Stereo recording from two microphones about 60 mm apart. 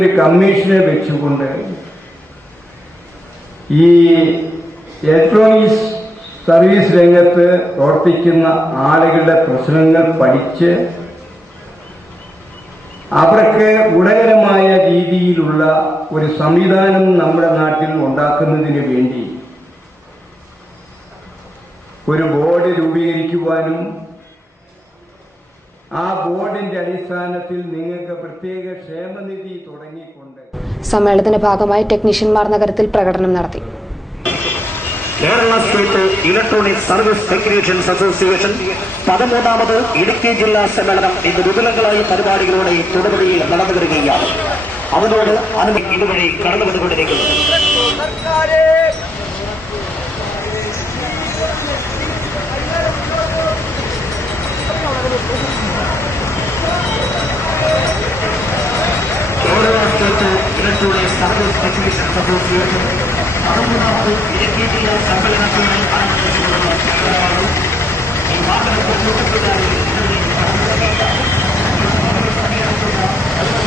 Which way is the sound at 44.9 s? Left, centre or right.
Centre.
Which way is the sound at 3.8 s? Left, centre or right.
Centre.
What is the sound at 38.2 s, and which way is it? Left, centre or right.
A man's voice, left.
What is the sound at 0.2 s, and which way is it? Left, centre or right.
A man's voice, centre.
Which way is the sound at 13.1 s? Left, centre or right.
Centre.